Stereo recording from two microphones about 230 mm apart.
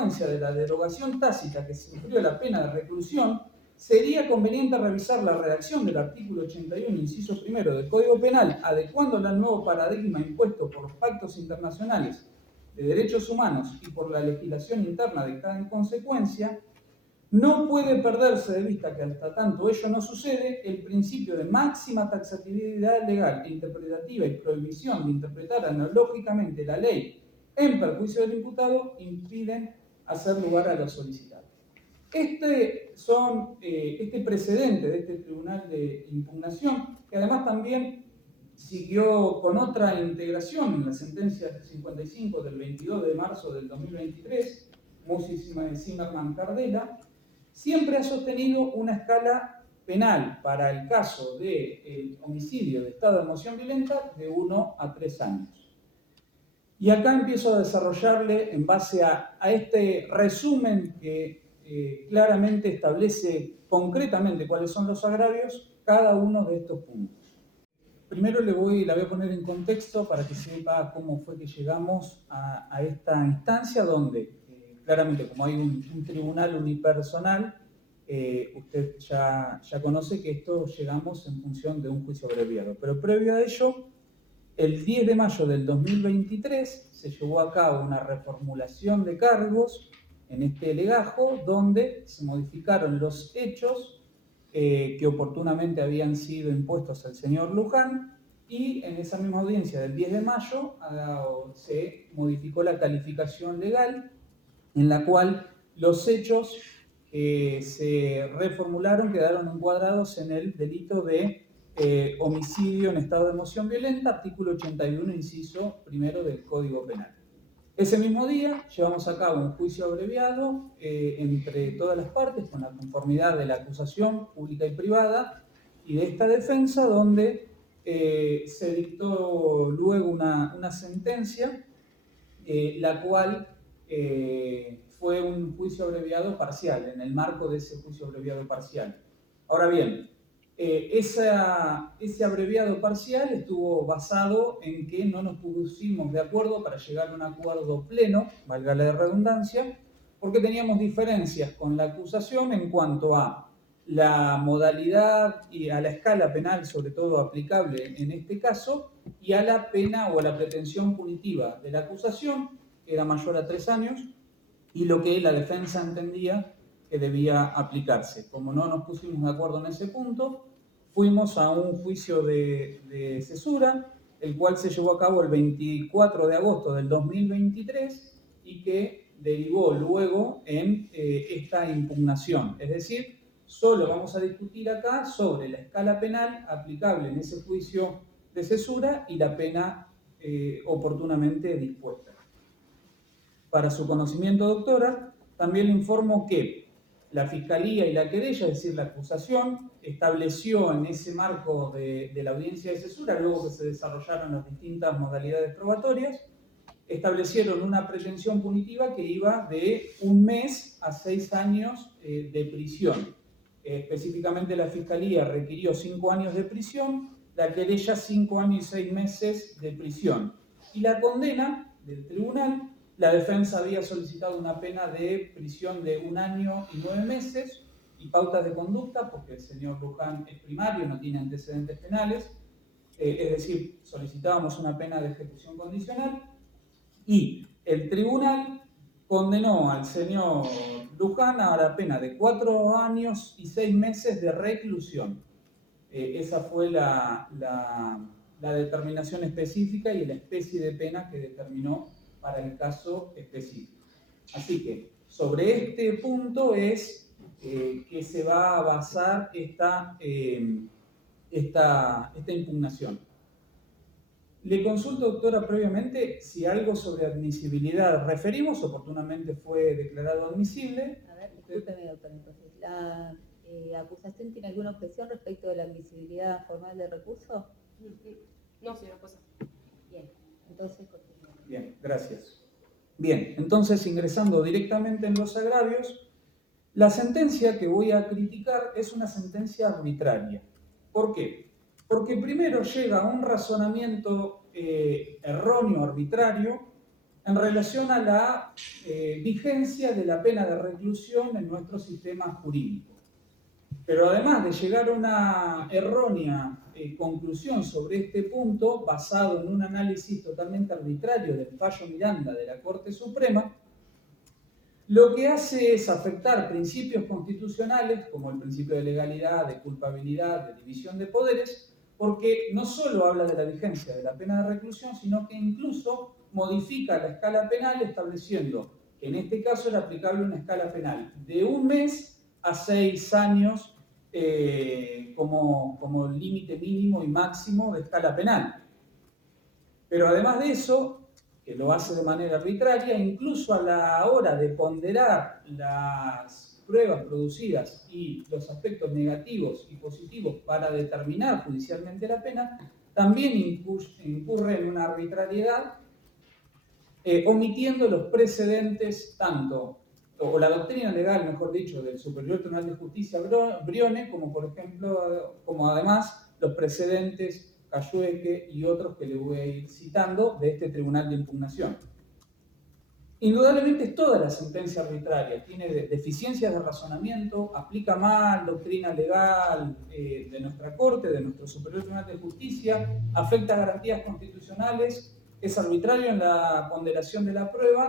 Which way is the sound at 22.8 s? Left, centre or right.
Right.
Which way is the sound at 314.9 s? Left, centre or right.
Right.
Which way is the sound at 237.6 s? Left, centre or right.
Right.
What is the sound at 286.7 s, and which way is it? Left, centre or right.
Speech, right.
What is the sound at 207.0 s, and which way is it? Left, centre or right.
Speech, right.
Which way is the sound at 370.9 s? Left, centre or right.
Right.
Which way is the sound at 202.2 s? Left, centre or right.
Right.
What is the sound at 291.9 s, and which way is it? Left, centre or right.
Speech, right.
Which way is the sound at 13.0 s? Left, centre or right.
Right.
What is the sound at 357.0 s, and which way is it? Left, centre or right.
Speech, right.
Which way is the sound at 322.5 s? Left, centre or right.
Right.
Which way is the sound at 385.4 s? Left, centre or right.
Right.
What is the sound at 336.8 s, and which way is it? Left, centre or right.
Speech, right.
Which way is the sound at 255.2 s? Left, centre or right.
Right.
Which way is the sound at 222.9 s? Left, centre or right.
Right.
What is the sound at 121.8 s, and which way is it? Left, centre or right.
Speech, right.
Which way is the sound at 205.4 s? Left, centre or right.
Right.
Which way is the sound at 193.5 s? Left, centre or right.
Right.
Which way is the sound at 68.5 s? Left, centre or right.
Right.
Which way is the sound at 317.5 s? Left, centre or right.
Right.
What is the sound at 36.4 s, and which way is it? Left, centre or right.
A man's voice, right.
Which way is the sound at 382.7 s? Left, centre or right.
Right.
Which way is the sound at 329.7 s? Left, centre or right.
Right.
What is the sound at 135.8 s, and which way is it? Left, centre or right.
Speech, right.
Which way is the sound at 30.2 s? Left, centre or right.
Right.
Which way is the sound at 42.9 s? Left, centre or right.
Right.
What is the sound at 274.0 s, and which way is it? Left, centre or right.
Speech, right.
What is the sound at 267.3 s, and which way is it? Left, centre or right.
Speech, right.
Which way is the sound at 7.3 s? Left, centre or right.
Right.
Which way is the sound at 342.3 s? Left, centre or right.
Right.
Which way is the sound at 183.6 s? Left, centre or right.
Right.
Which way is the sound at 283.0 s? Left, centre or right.
Right.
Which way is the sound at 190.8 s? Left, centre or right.
Right.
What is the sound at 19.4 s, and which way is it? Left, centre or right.
Speech, right.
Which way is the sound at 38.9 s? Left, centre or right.
Right.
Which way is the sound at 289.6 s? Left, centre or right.
Right.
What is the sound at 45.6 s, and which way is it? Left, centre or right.
A man's voice, right.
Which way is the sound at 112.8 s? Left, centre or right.
Right.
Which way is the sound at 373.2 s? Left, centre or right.
Right.